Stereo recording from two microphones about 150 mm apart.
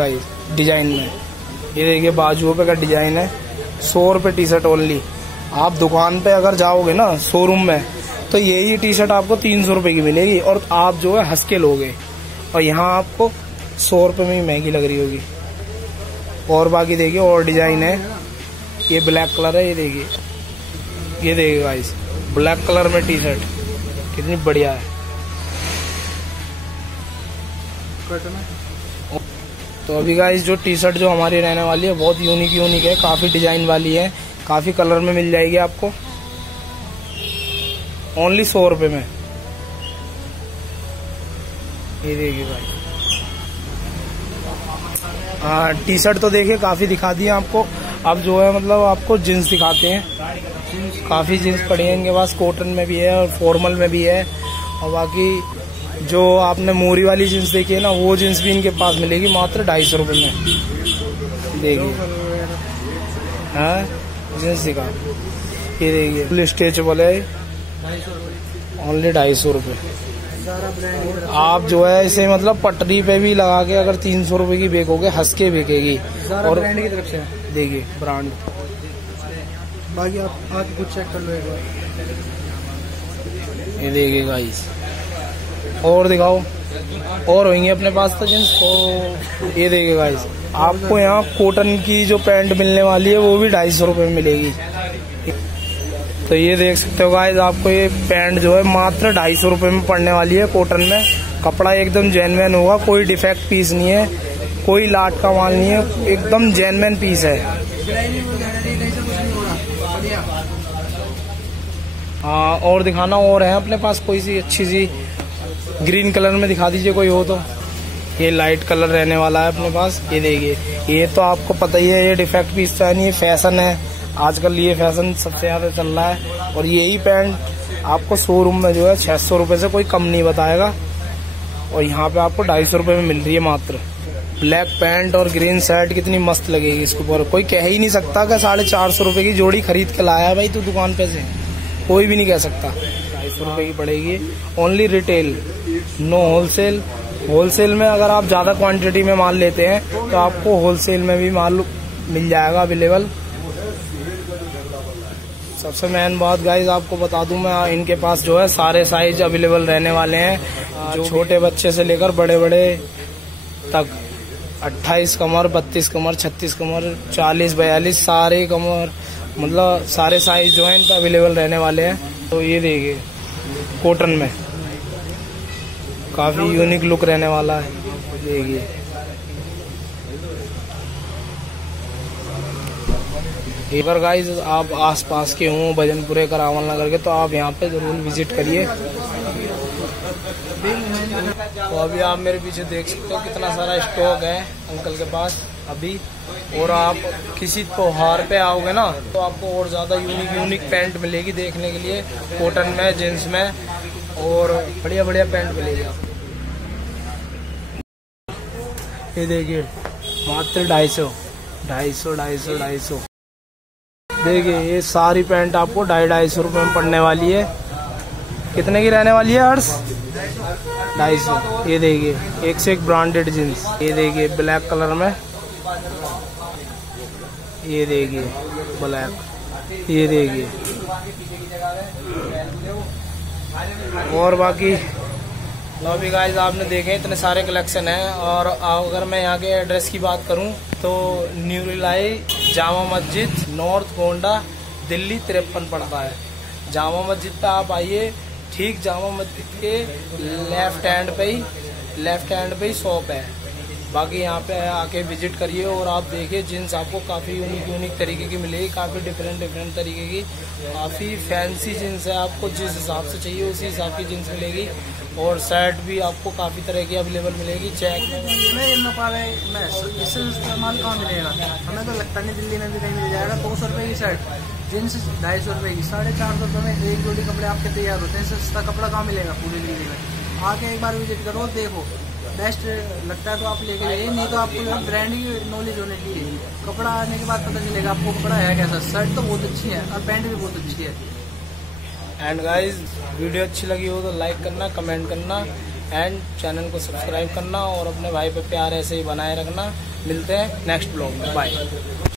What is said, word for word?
Design में ये देखिए बाजुओं पे का डिजाइन है। सौ रुपये टी शर्ट ओनली। आप दुकान पे अगर जाओगे ना शोरूम में तो यही टी शर्ट आपको तीन सौ रुपये की मिलेगी और आप जो है हंस के लोगे। और यहाँ आपको सौ रुपये में ही महंगी लग रही होगी। और बाकी देखिए और डिजाइन है। ये ब्लैक कलर है, ये देखिए, ये देखिए गाइस ब्लैक कलर में टी शर्ट कितनी बढ़िया है। तो अभी गाइस जो टी शर्ट जो हमारी रहने वाली है बहुत यूनिक यूनिक है, काफी डिजाइन वाली है, काफी कलर में मिल जाएगी आपको ओनली सौ रुपये में। ये देखिए भाई हाँ टी शर्ट तो देखिए काफी दिखा दिए आपको। अब जो है मतलब आपको जींस दिखाते हैं। काफी जींस पड़ी है इनके पास, कॉटन में भी है और फॉर्मल में भी है। और बाकी जो आपने मोरी वाली जींस देखी है ना वो जींस भी इनके पास मिलेगी मात्र ढाई सौ रुपये में। देखिए हाँ जींस दिखा, ये देखिए फुल स्ट्रेचेबल है ओनली ढाई सौ रुपये। आप जो है इसे मतलब पटरी पे भी लगा के अगर तीन सौ रुपये की बेचोगे हंस के बिकेगी। और ब्रांड की तरफ से देखिए ब्रांड। बाकी आप आगे कुछ चेक कर लो एक बार। ये देखिए गाइस और दिखाओ और होंगे अपने पास तो जींस। तो ये देखिए गाइस आपको यहाँ कॉटन की जो पैंट मिलने वाली है वो भी ढाई सौ रुपये में मिलेगी। तो ये देख सकते हो गाइस आपको ये पैंट जो है मात्र ढाई सौ रुपये में पड़ने वाली है कॉटन में। कपड़ा एकदम जेन्युइन होगा, कोई डिफेक्ट पीस नहीं है, कोई लाट का माल नहीं है, एकदम जेन्युइन पीस है। हाँ और दिखाना और है अपने पास कोई सी अच्छी सी ग्रीन कलर में दिखा दीजिए कोई हो तो। ये लाइट कलर रहने वाला है अपने पास। ये देखिए ये तो आपको पता ही है, ये डिफेक्ट पीस तो नहीं है, फैशन है आजकल, ये फैशन सबसे ज्यादा चल रहा है। और यही पैंट आपको शोरूम में जो है छह सौ रुपये से कोई कम नहीं बताएगा और यहाँ पे आपको ढाई सौ रुपये में मिल रही है मात्र। ब्लैक पैंट और ग्रीन शर्ट कितनी मस्त लगेगी इसके ऊपर, कोई कह ही नहीं सकता कि साढ़े चार सौ रुपये की जोड़ी खरीद के लाया है भाई तू दुकान पे से, कोई भी नहीं कह सकता। ढाई सौ रुपये की पड़ेगी only retail, no wholesale. Wholesale में अगर आप ज्यादा क्वांटिटी में माल लेते हैं तो आपको होलसेल में भी माल मिल जाएगा अवेलेबल। सबसे मेन बात गाइज आपको बता दूं मैं, इनके पास जो है सारे साइज अवेलेबल रहने वाले हैं, जो छोटे बच्चे से लेकर बड़े बड़े तक अट्ठाईस कमर, बत्तीस कमर, छत्तीस कमर, चालीस, बयालीस सारे कमर मतलब सारे साइज जो है इनका अवेलेबल रहने वाले हैं। तो ये देखिए कॉटन में काफी यूनिक लुक रहने वाला है। देखिए अगर गाइस आप आसपास के हों भजनपुरे करावल नगर के तो आप यहाँ पे जरूर विजिट करिए। तो अभी आप मेरे पीछे देख सकते हो कितना सारा स्टॉक है अंकल के पास अभी। और आप किसी त्योहार पे आओगे ना तो आपको और ज्यादा यूनिक यूनिक पैंट मिलेगी देखने के लिए, कॉटन में, जींस में, और बढ़िया बढ़िया पैंट मिलेगी आपको। ये देखिए मात्र ढाई सौ ढाई सौ ढाई सौ ढाई सौ देखिए ये सारी पैंट आपको ढाई ढाई सौ रुपये में पड़ने वाली है। कितने की रहने वाली है हर्ष? ढाई सौ। ये देखिए एक से एक ब्रांडेड जींस। ये देखिए ब्लैक कलर में, ये देखिए ब्लैक, ये देखिए। और बाकी अभी गाइस आपने देखे इतने सारे कलेक्शन हैं। और अगर मैं यहाँ के एड्रेस की बात करूँ तो new rely Jama Masjid, north Gonda, Delhi तिरपन पड़ता है। जामा मस्जिद पे आप आइए, ठीक जामा मस्जिद के लेफ्ट हैंड पे ही लेफ्ट हैंड पे ही शॉप है। बाकी यहाँ पे आके विजिट करिए और आप देखिए जीन्स आपको काफ़ी यूनिक यूनिक तरीके की मिलेगी, काफ़ी डिफरेंट डिफरेंट तरीके की, काफ़ी फैंसी जीन्स है। आपको जिस हिसाब से चाहिए उसी हिसाब की जीन्स मिलेगी। और शर्ट भी आपको काफ़ी तरह की अवेलेबल मिलेगी। चेक इससे इस्तेमाल कहाँ मिलेगा? हमें तो लगता नहीं दिल्ली में भी कहीं मिल जाएगा। दो सौ रुपये की शर्ट, जीन्स ढाई सौ रुपये की, साढ़े चार सौ रुपये में एक जोड़ी कपड़े आपके तैयार होते हैं। सस्ता कपड़ा कहाँ मिलेगा पूरी दिल्ली में? आके एक बार विजिट करो, देखो बेस्ट लगता है तो आप लेके जाइए, नहीं तो आपको ब्रांड की नॉलेज होने चाहिए। कपड़ा आने के बाद पता चलेगा आपको कपड़ा है कैसा। शर्ट तो बहुत अच्छी है और पैंट भी बहुत अच्छी है। एंड गाइज वीडियो अच्छी लगी हो तो लाइक करना, कमेंट करना एंड चैनल को सब्सक्राइब करना और अपने भाई पे प्यार ऐसे ही बनाए रखना। मिलते हैं नेक्स्ट ब्लॉग में, बाय।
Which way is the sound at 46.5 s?
20° right (ahead or behind).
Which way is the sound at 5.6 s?
20° right (ahead or behind).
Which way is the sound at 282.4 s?
20° right (ahead or behind).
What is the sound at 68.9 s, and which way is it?
A man's voice, 25° right (ahead or behind).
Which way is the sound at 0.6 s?
30° right (ahead or behind).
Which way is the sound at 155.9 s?
15° right (ahead or behind).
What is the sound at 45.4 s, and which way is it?
Speech, 20° right (ahead or behind).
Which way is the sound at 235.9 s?
5° left (ahead or behind).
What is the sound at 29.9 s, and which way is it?
Speech, 25° right (ahead or behind).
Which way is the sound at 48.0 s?
5° right (ahead or behind).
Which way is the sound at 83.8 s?
25° right (ahead or behind).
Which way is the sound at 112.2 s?
10° right (ahead or behind).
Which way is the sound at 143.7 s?
10° right (ahead or behind).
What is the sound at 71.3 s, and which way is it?
A man's voice, 30° right (ahead or behind).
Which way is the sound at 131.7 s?
15° right (ahead or behind).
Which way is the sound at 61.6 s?
25° right (ahead or behind).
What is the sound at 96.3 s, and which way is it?
Speech, 10° right (ahead or behind).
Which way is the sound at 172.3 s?
10° right (ahead or behind).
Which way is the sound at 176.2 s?
10° right (ahead or behind).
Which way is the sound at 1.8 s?
10° right (ahead or behind).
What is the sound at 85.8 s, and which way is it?
Speech, 25° right (ahead or behind).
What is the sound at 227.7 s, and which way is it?
Speech, centre (ahead or behind).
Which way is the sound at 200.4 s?
5° right (ahead or behind).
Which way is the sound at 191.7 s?
Centre (ahead or behind).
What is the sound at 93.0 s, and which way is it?
A man's voice, 25° right (ahead or behind).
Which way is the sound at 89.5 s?
25° right (ahead or behind).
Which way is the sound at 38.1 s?
15° right (ahead or behind).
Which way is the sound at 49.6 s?
10° right (ahead or behind).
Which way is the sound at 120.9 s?
15° right (ahead or behind).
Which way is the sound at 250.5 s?
5° right (ahead or behind).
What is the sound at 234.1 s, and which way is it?
Speech, 5° right (ahead or behind).